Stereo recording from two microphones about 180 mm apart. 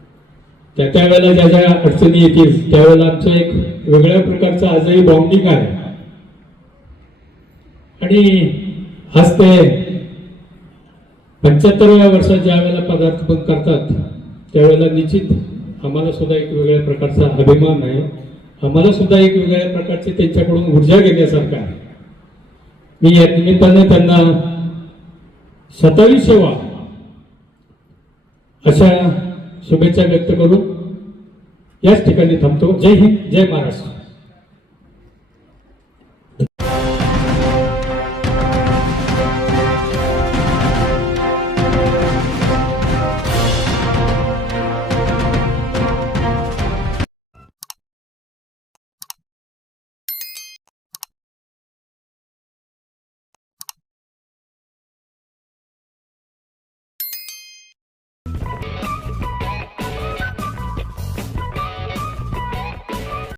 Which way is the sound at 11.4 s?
30° left (ahead or behind).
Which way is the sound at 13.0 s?
30° left (ahead or behind).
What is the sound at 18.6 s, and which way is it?
A man's voice, 30° left (ahead or behind).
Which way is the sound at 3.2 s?
30° left (ahead or behind).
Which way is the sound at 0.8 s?
30° left (ahead or behind).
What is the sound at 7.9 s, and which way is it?
A man's voice, 30° left (ahead or behind).